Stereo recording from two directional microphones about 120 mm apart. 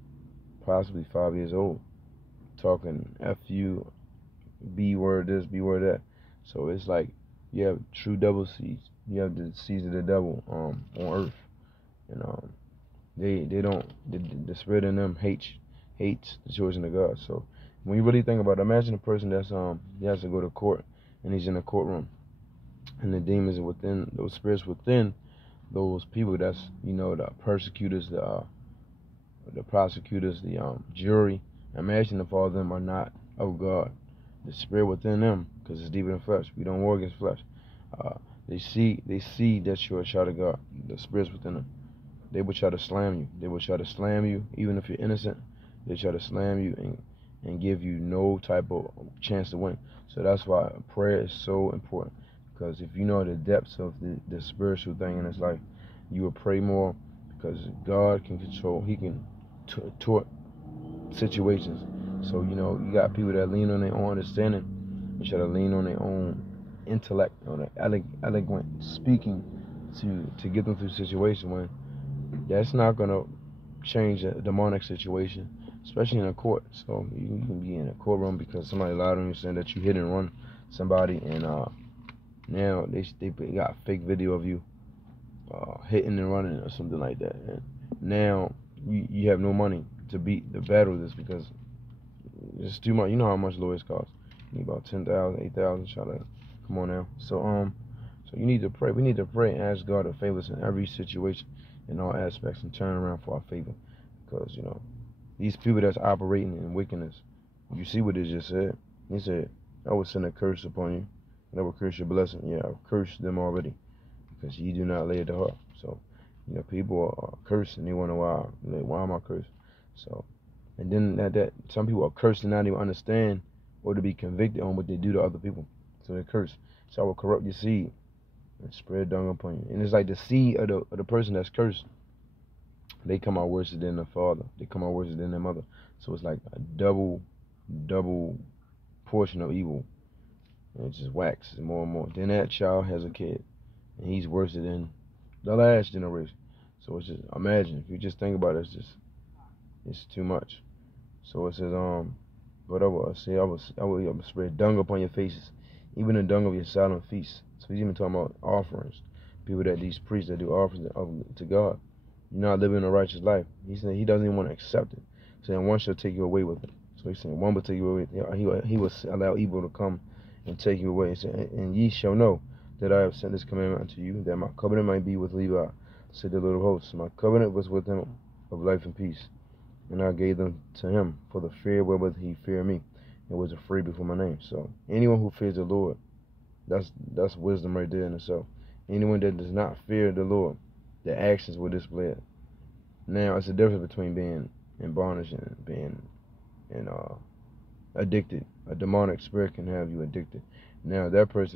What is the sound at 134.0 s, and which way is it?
Speech, 5° left (ahead or behind).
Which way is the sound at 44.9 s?
15° left (ahead or behind).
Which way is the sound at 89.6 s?
15° left (ahead or behind).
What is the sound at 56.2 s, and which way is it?
Speech, 15° left (ahead or behind).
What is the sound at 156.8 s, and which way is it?
Speech, 10° left (ahead or behind).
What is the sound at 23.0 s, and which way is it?
Speech, 5° left (ahead or behind).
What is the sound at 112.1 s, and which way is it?
Speech, centre (ahead or behind).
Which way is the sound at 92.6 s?
10° left (ahead or behind).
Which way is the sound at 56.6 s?
25° left (ahead or behind).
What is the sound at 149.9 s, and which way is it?
Speech, 15° left (ahead or behind).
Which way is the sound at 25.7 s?
20° left (ahead or behind).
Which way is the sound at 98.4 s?
15° left (ahead or behind).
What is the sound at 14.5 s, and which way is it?
Speech, 10° left (ahead or behind).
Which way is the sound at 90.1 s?
Centre (ahead or behind).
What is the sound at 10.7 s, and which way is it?
Speech, centre (ahead or behind).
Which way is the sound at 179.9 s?
Centre (ahead or behind).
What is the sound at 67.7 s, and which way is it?
Speech, 10° left (ahead or behind).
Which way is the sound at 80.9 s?
Centre (ahead or behind).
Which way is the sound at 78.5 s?
5° right (ahead or behind).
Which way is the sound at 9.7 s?
5° left (ahead or behind).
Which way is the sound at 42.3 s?
5° left (ahead or behind).